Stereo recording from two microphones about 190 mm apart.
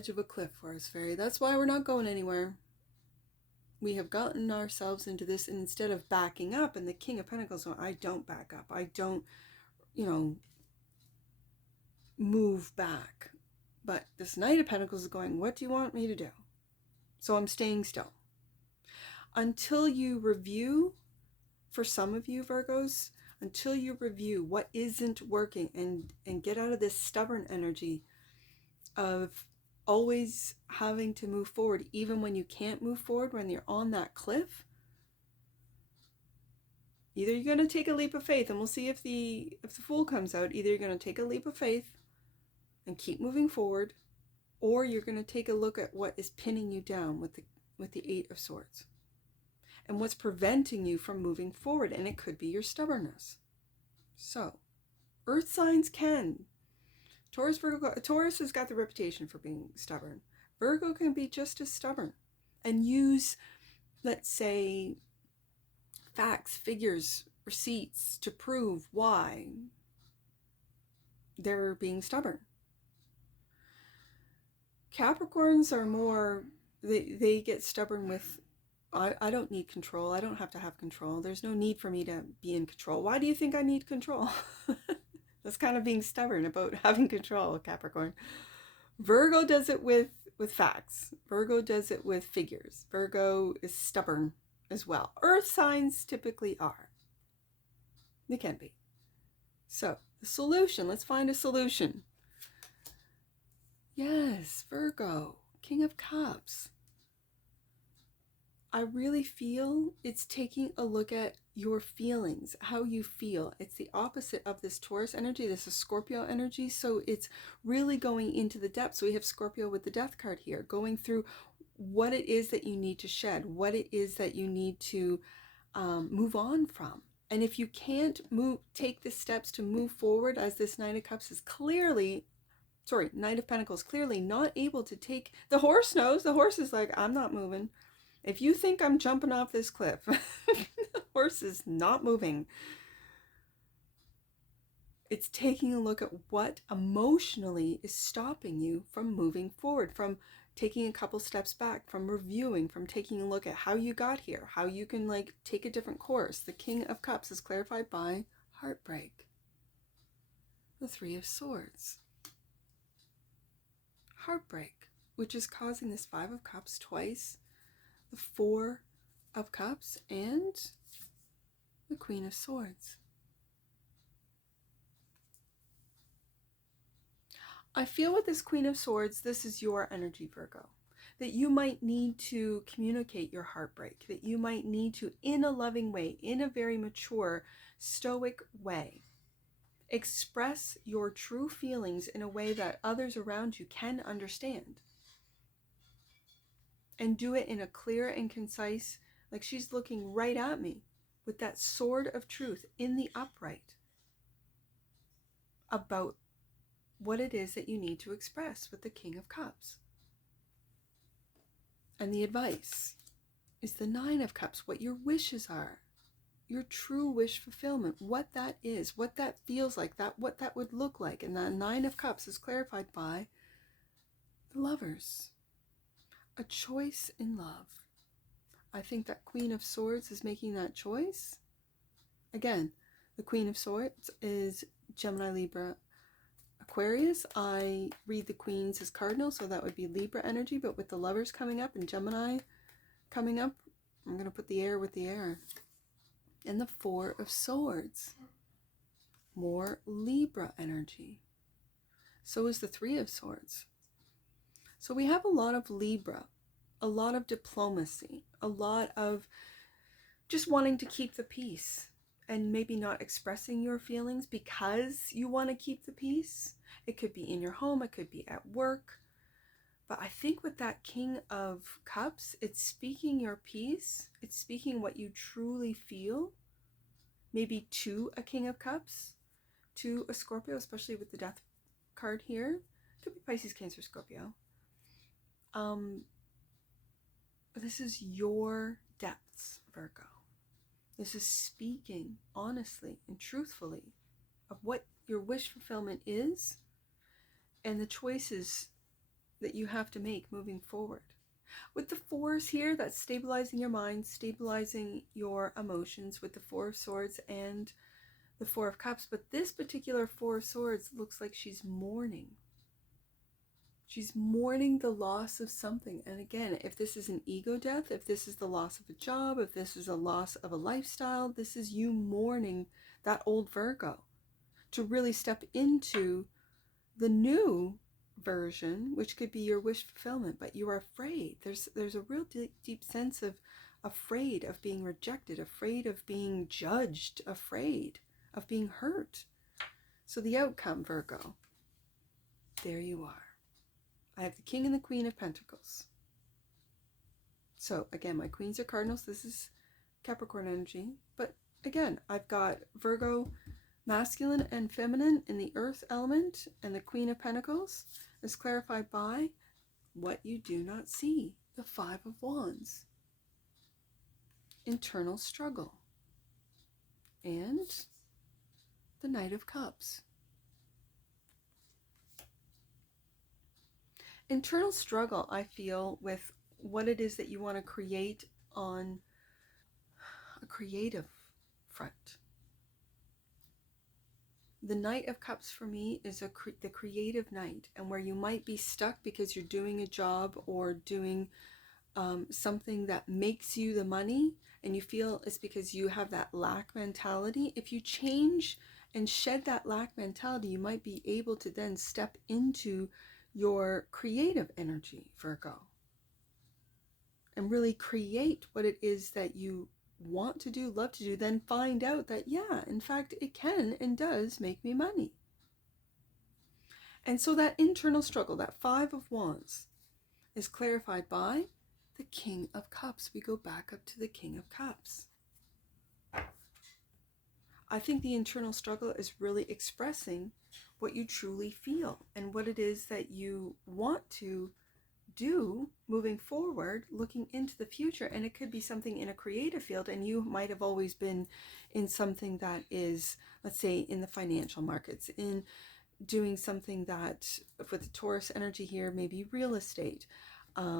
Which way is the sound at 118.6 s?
30° left (ahead or behind).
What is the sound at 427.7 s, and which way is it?
Speech, 25° left (ahead or behind).